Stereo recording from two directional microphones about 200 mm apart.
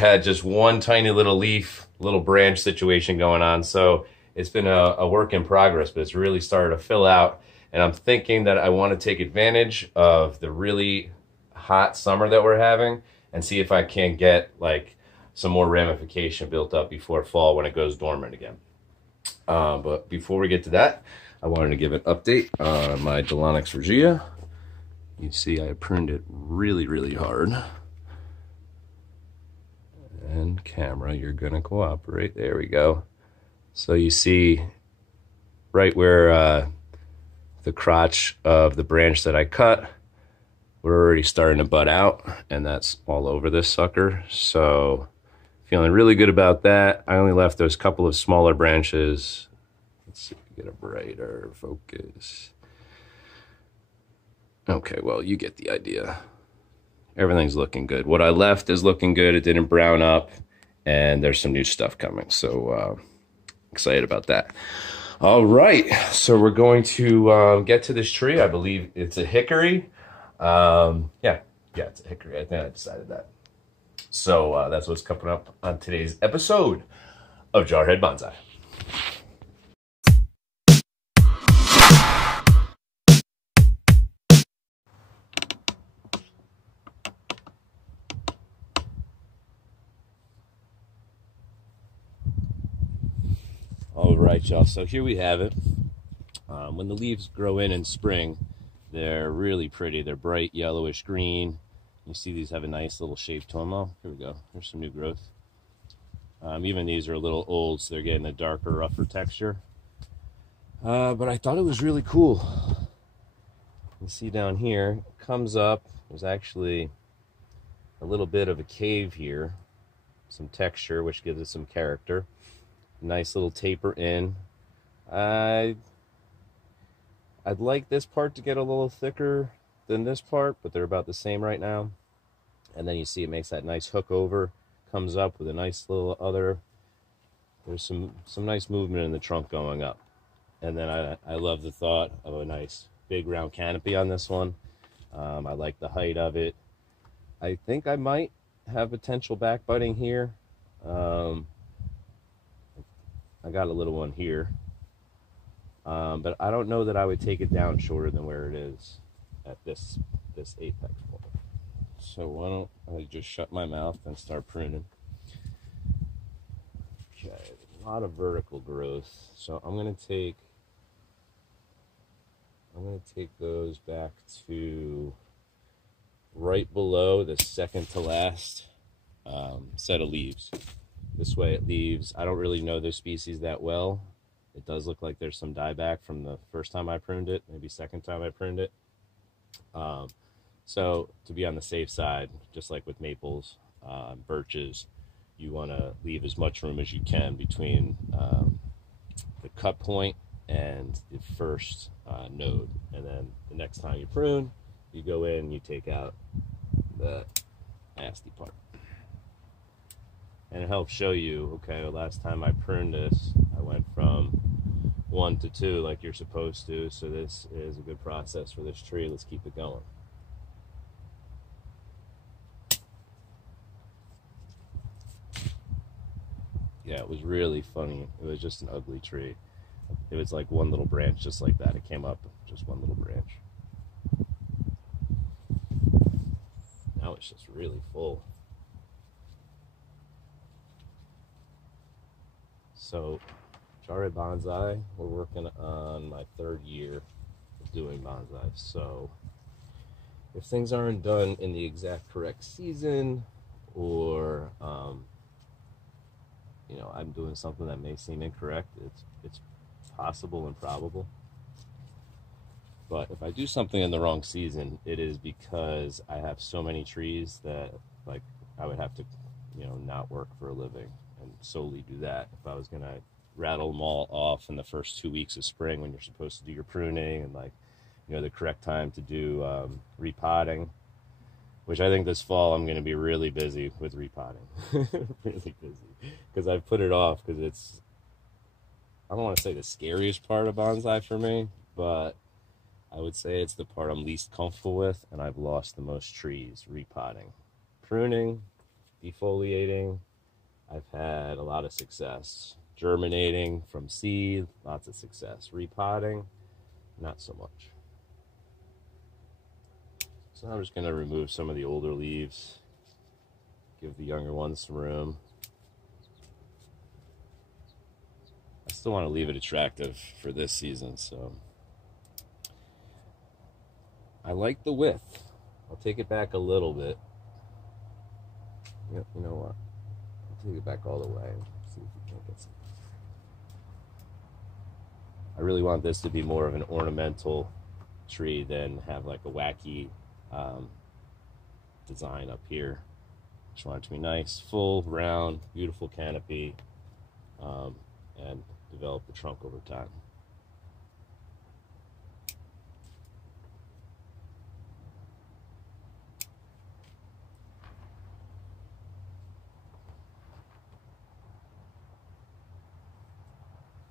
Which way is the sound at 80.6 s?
Centre (ahead or behind).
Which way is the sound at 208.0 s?
30° right (ahead or behind).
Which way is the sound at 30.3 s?
15° left (ahead or behind).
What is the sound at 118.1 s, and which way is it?
Speech, 20° right (ahead or behind).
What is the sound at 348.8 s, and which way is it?
Speech, 30° right (ahead or behind).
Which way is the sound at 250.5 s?
20° right (ahead or behind).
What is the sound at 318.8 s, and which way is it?
Speech, 15° right (ahead or behind).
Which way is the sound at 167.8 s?
30° right (ahead or behind).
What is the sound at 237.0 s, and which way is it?
Speech, 25° right (ahead or behind).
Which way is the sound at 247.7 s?
20° right (ahead or behind).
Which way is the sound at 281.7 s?
20° right (ahead or behind).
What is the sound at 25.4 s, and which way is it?
Speech, 10° left (ahead or behind).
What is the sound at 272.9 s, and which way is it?
Speech, 20° right (ahead or behind).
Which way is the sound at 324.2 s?
35° right (ahead or behind).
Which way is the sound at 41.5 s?
30° left (ahead or behind).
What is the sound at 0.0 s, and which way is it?
Speech, centre (ahead or behind).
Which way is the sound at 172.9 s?
30° right (ahead or behind).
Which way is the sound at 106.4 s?
25° right (ahead or behind).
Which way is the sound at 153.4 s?
15° right (ahead or behind).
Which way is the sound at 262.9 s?
30° right (ahead or behind).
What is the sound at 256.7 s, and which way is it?
Speech, 15° right (ahead or behind).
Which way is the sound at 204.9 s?
25° right (ahead or behind).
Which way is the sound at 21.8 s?
20° left (ahead or behind).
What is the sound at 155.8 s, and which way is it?
Speech, 15° right (ahead or behind).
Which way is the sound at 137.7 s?
20° right (ahead or behind).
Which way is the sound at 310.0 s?
20° right (ahead or behind).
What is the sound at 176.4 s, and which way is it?
Speech, 25° right (ahead or behind).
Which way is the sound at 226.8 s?
30° right (ahead or behind).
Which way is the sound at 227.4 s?
20° right (ahead or behind).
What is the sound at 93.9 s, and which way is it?
Speech, 40° right (ahead or behind).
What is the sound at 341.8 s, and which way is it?
Speech, 30° right (ahead or behind).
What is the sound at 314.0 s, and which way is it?
Speech, 15° right (ahead or behind).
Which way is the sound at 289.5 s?
30° right (ahead or behind).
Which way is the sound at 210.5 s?
20° right (ahead or behind).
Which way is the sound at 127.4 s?
20° right (ahead or behind).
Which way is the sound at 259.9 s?
15° right (ahead or behind).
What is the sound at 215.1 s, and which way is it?
Speech, 20° right (ahead or behind).